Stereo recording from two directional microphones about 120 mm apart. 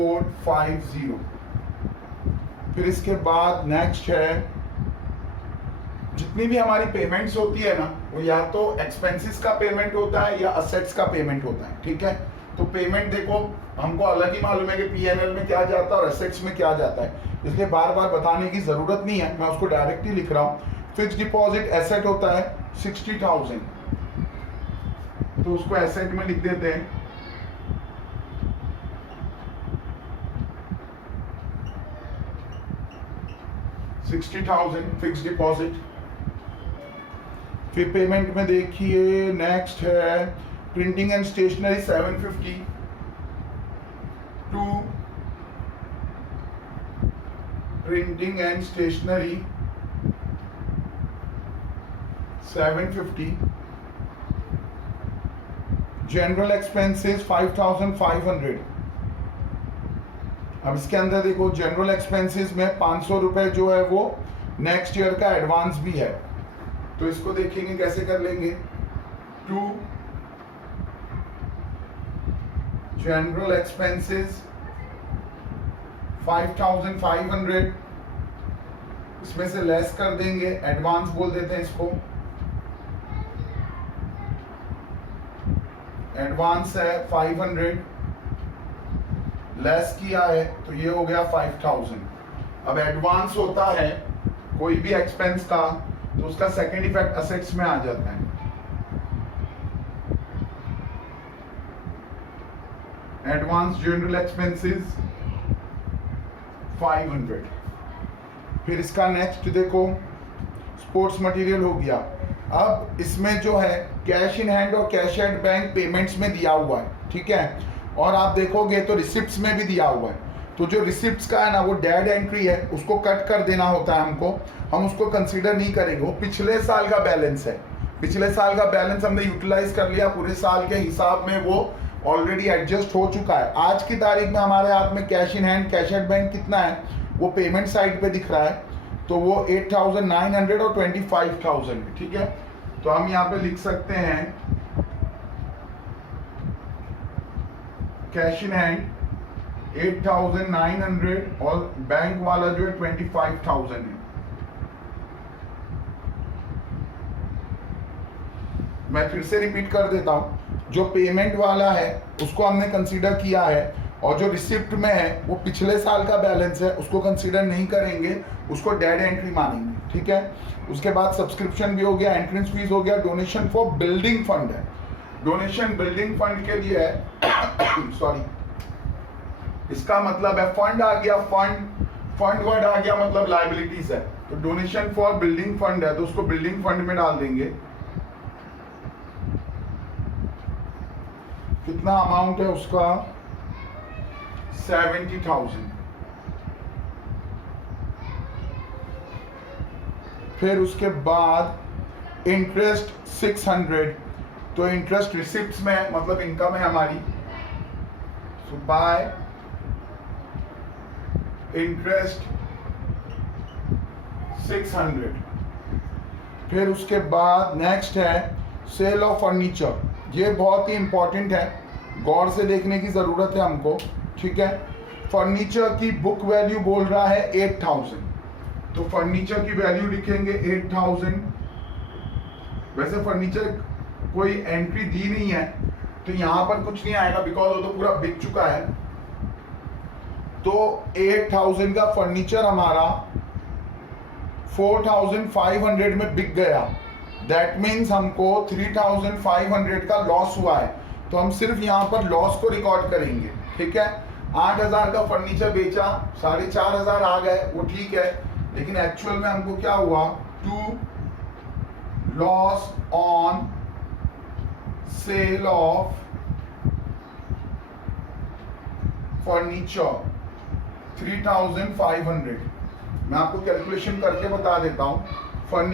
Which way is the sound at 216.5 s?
55° left (ahead or behind).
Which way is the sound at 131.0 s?
40° left (ahead or behind).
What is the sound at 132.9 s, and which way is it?
Speech, 35° left (ahead or behind).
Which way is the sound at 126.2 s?
25° left (ahead or behind).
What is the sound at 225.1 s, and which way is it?
Speech, 30° left (ahead or behind).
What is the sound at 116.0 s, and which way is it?
A man's voice, 55° left (ahead or behind).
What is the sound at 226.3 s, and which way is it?
A man's voice, 40° left (ahead or behind).